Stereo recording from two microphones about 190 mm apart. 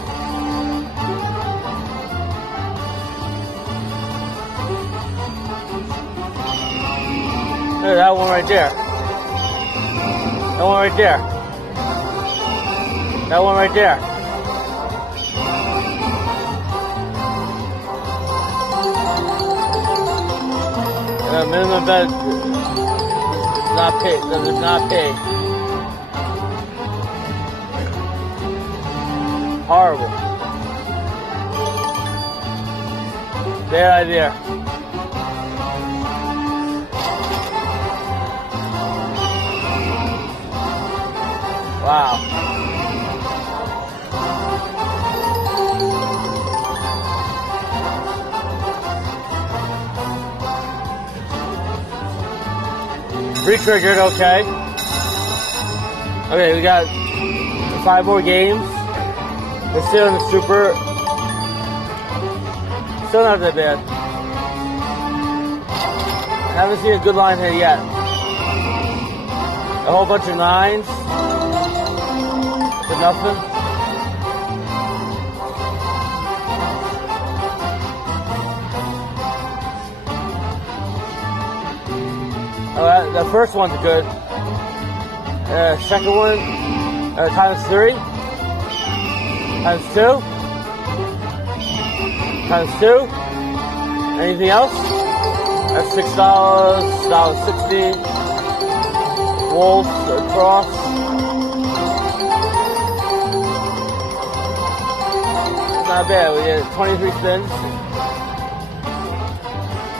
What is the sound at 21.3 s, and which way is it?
Speech, 15° right (ahead or behind).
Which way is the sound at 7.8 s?
5° right (ahead or behind).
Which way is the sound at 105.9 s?
15° right (ahead or behind).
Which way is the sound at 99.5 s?
15° right (ahead or behind).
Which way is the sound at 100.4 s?
15° right (ahead or behind).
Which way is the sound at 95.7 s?
15° right (ahead or behind).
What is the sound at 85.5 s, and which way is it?
Speech, 15° right (ahead or behind).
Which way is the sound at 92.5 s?
10° right (ahead or behind).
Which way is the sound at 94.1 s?
15° right (ahead or behind).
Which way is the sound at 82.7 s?
15° right (ahead or behind).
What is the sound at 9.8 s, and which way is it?
Music, 15° right (ahead or behind).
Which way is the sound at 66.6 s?
15° right (ahead or behind).